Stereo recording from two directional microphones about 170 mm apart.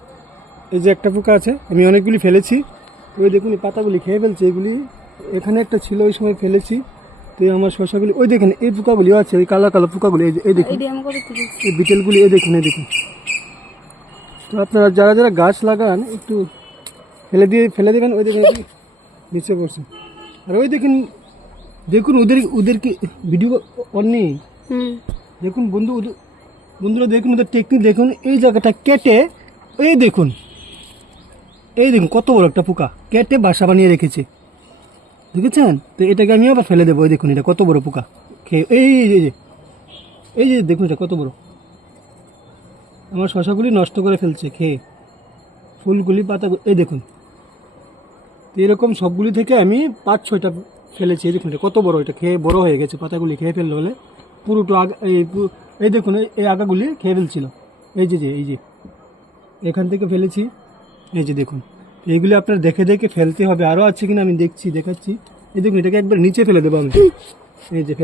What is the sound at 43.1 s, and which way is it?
A man's voice, 40° right (ahead or behind).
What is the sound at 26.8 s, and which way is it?
A man's voice, 40° right (ahead or behind).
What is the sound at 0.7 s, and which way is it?
Speech, 45° right (ahead or behind).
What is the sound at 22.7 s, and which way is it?
Speech, 60° right (ahead or behind).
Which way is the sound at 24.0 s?
20° right (ahead or behind).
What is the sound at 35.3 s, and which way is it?
A man's voice, 65° right (ahead or behind).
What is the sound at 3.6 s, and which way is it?
Speech, 40° right (ahead or behind).